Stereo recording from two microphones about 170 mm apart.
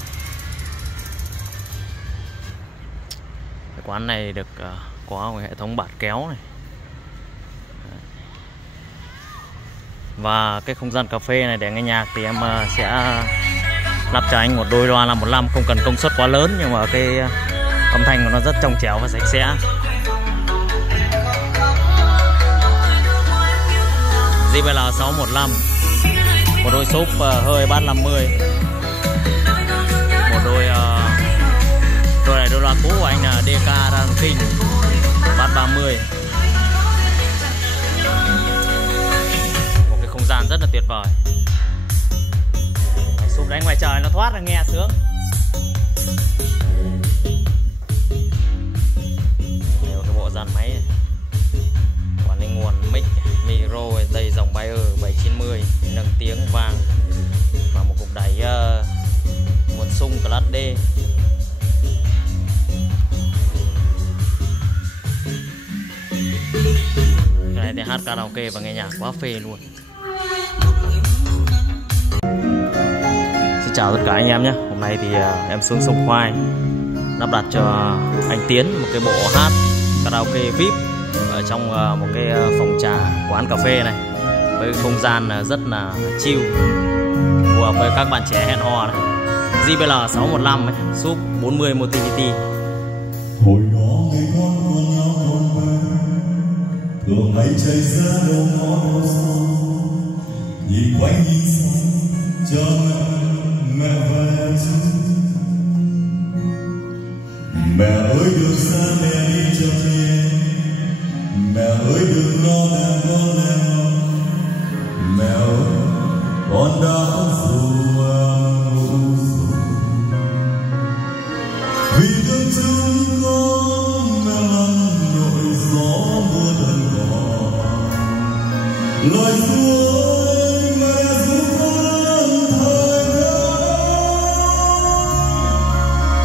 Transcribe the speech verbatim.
Cái quán này được uh, có một hệ thống bạt kéo này. Và cái không gian cà phê này để nghe nhạc thì em uh, sẽ lắp cho anh một đôi loa là một năm, không cần công suất quá lớn nhưng mà cái uh, âm thanh của nó rất trong trẻo và sạch sẽ. gi bê lờ sáu một lăm, một đôi súp uh, hơi bass năm mươi, một đôi uh, đôi này đôi loa cũ của anh là đê ca Đan Kinh bass ba mươi. Một cái không gian rất là tuyệt vời. Súp đánh ngoài trời nó thoát ra nghe sướng. Đây là cái bộ dàn máy này. Còn cái nguồn mic micro đây dòng Bayer bảy chín mươi nâng tiếng vang và một cục đẩy uh, nguồn sung Class D. Cái này thì hát karaoke và nghe nhạc quá phê luôn. Xin chào tất cả anh em nhé. Hôm nay thì uh, em xuống Sông Khoai lắp đặt cho anh Tiến một cái bộ hát karaoke vê i pê ở trong uh, một cái uh, phòng trà quán cà phê này, với không gian uh, rất là chill, phù hợp với các bạn trẻ hẹn hò này. gi bê lờ sáu một lăm ấy, súp bốn mươi Motility. Hồi đó ngày ngon con nhau còn bé, thường hay chạy ra đầu ngõ đầu sông, nhìn quanh nhìn sang chờ mẹ về chứ. Mẹ ơi được xa mẹ đi chợ về, mẹ ơi đừng lo đàn con em, mẹ ơi con đã dù ngủ rồi. Vì thương chúng con mẹ lăn nỗi gió mưa đơn cỏ, lời suối mẹ giúp con thời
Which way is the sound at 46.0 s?
10° right (ahead or behind).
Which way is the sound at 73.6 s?
20° right (ahead or behind).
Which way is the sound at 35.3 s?
10° right (ahead or behind).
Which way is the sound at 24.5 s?
Centre (ahead or behind).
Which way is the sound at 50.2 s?
10° left (ahead or behind).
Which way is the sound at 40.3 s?
5° right (ahead or behind).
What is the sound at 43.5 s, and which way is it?
Speech, 15° right (ahead or behind).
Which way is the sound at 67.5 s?
5° right (ahead or behind).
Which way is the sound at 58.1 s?
5° left (ahead or behind).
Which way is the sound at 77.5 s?
10° right (ahead or behind).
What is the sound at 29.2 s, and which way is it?
Music, centre (ahead or behind).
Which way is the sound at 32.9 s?
15° right (ahead or behind).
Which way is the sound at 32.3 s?
15° right (ahead or behind).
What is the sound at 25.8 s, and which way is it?
Music, 45° left (ahead or behind).